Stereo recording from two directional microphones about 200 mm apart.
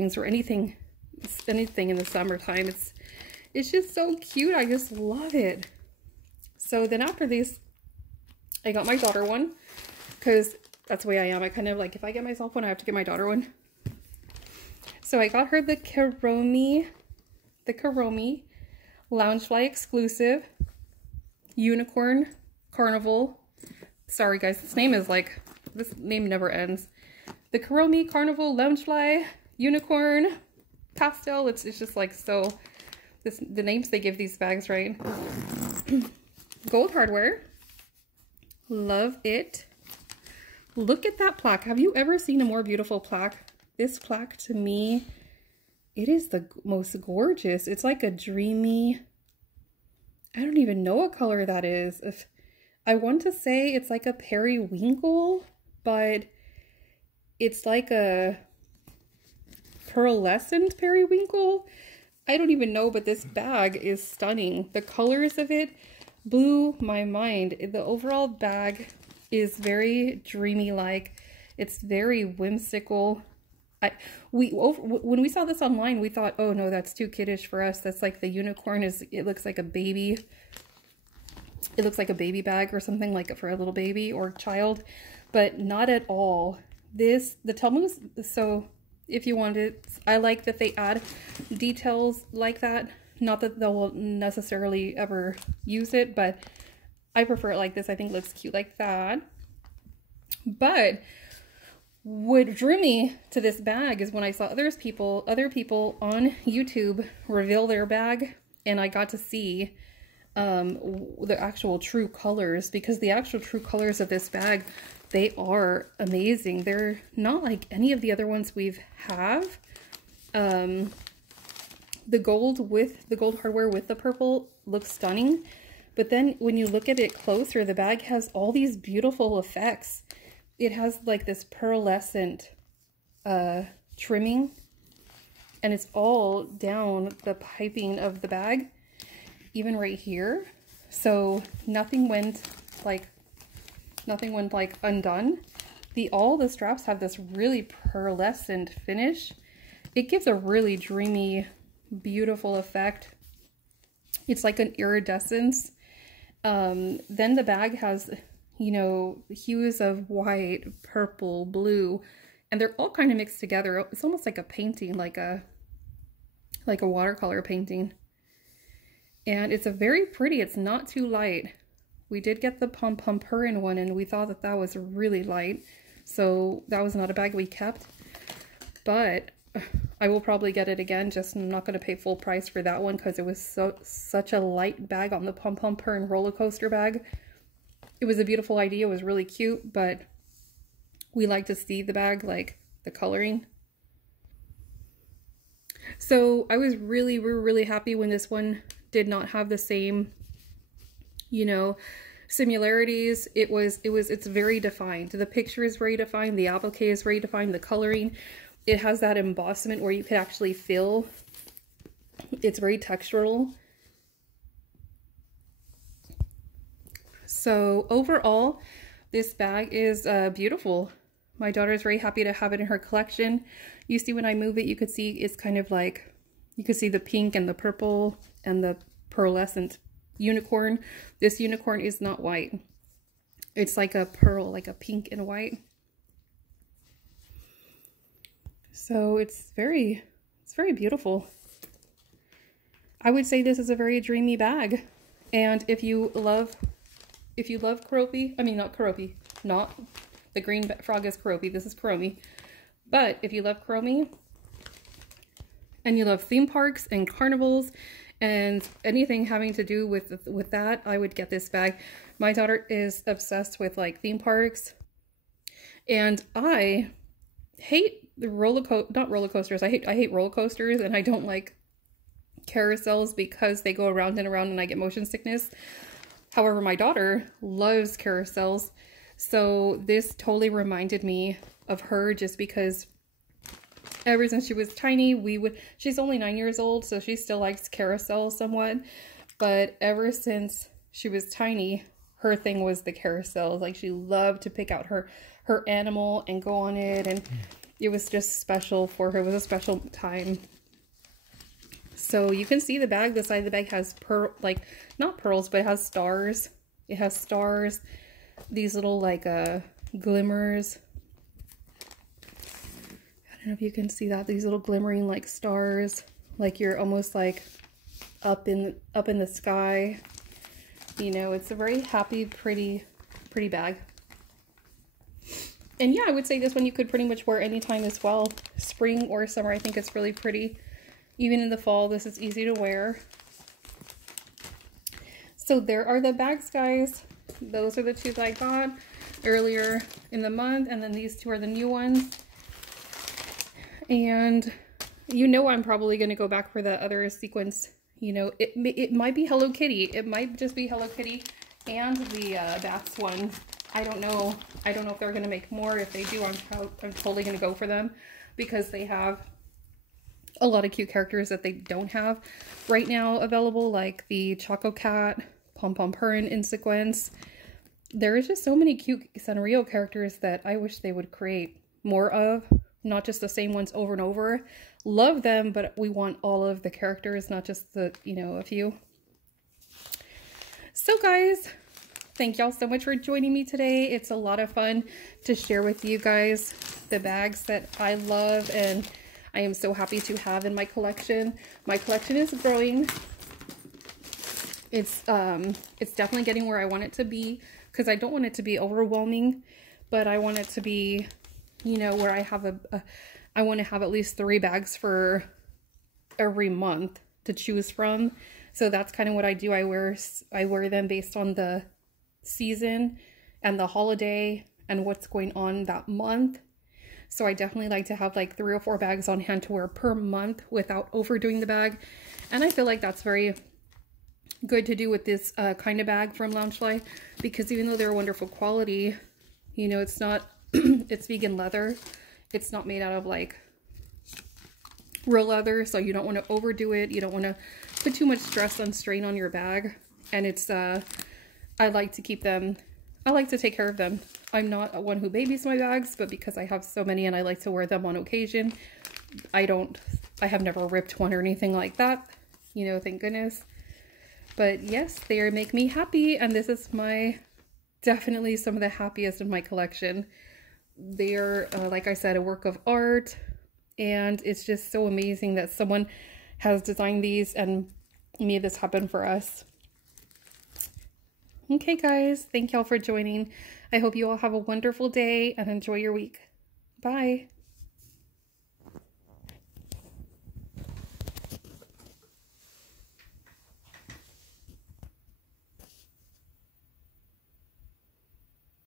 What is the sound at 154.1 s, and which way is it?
Speech, 50° right (ahead or behind).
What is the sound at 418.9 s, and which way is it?
Speech, 45° right (ahead or behind).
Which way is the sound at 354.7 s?
40° right (ahead or behind).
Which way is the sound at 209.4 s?
50° right (ahead or behind).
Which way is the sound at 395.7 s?
50° right (ahead or behind).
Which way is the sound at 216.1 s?
55° right (ahead or behind).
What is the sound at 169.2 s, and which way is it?
Speech, 55° right (ahead or behind).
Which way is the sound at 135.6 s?
40° right (ahead or behind).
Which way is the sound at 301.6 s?
45° right (ahead or behind).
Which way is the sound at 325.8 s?
50° right (ahead or behind).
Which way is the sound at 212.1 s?
45° right (ahead or behind).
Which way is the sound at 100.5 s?
50° right (ahead or behind).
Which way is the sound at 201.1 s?
55° right (ahead or behind).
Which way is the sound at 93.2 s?
50° right (ahead or behind).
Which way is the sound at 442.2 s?
50° right (ahead or behind).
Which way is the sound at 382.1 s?
50° right (ahead or behind).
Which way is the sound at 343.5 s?
55° right (ahead or behind).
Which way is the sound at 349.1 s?
50° right (ahead or behind).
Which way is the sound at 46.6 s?
35° right (ahead or behind).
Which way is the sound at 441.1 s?
50° right (ahead or behind).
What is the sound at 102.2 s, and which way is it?
Speech, 45° right (ahead or behind).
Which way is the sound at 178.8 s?
55° right (ahead or behind).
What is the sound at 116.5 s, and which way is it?
Speech, 45° right (ahead or behind).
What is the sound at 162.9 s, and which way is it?
Speech, 55° right (ahead or behind).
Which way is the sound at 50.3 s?
40° right (ahead or behind).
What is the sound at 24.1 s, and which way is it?
A woman's voice, 55° right (ahead or behind).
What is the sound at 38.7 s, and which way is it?
A woman's voice, 40° right (ahead or behind).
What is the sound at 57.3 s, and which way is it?
A woman's voice, 35° right (ahead or behind).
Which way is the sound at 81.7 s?
45° right (ahead or behind).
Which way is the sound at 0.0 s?
50° right (ahead or behind).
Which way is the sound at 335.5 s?
45° right (ahead or behind).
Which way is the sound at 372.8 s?
45° right (ahead or behind).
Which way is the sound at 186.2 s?
50° right (ahead or behind).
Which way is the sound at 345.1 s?
40° right (ahead or behind).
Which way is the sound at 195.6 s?
50° right (ahead or behind).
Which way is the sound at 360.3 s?
45° right (ahead or behind).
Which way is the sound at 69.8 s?
45° right (ahead or behind).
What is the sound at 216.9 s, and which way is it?
Speech, 55° right (ahead or behind).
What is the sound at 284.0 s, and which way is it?
Speech, 50° right (ahead or behind).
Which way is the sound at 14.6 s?
45° right (ahead or behind).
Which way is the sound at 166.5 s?
55° right (ahead or behind).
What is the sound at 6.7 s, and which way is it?
Speech, 45° right (ahead or behind).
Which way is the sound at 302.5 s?
40° right (ahead or behind).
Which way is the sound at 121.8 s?
45° right (ahead or behind).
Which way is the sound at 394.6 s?
50° right (ahead or behind).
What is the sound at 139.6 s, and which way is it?
Speech, 40° right (ahead or behind).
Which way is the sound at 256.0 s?
55° right (ahead or behind).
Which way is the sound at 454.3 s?
50° right (ahead or behind).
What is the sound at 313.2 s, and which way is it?
Speech, 45° right (ahead or behind).